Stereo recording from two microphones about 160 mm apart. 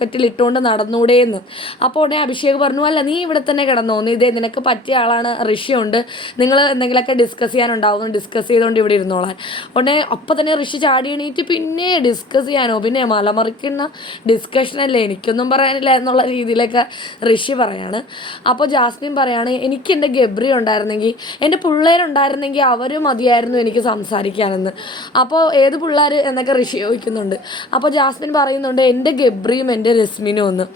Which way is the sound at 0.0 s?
35° left (ahead or behind).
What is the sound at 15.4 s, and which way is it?
A woman's voice, 35° left (ahead or behind).